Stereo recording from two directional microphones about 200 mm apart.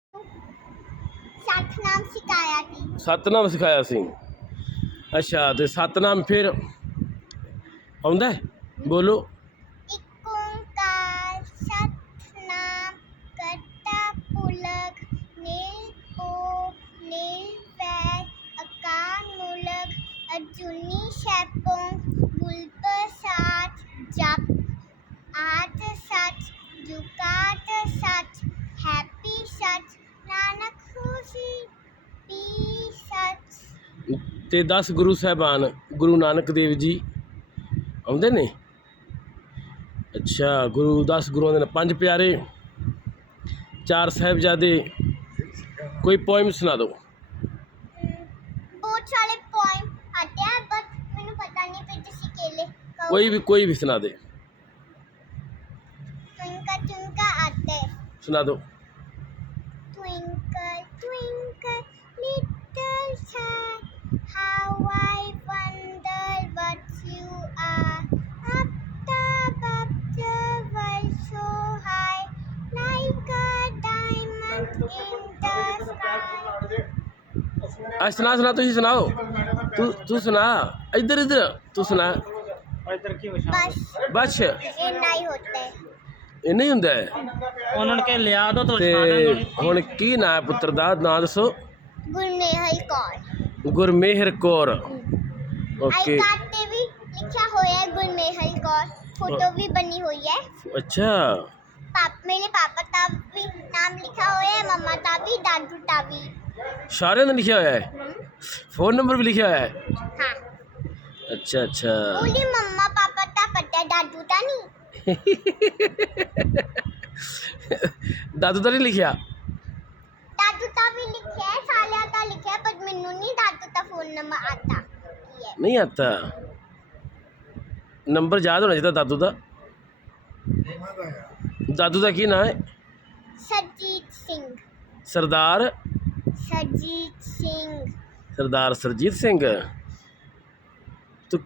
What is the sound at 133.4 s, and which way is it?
Child singing, 15° left (ahead or behind).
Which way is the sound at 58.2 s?
20° left (ahead or behind).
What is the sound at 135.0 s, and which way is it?
Speech, 15° left (ahead or behind).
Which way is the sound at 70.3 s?
15° left (ahead or behind).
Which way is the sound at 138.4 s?
15° left (ahead or behind).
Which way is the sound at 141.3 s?
15° left (ahead or behind).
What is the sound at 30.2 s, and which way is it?
Child singing, 15° left (ahead or behind).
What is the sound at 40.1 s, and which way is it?
A man's voice, 25° left (ahead or behind).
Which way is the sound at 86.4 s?
20° left (ahead or behind).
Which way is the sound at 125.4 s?
15° left (ahead or behind).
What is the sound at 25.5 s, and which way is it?
Child singing, 15° left (ahead or behind).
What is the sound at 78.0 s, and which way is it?
A man's voice, 20° left (ahead or behind).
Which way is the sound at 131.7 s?
15° left (ahead or behind).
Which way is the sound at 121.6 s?
15° left (ahead or behind).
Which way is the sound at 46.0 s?
30° left (ahead or behind).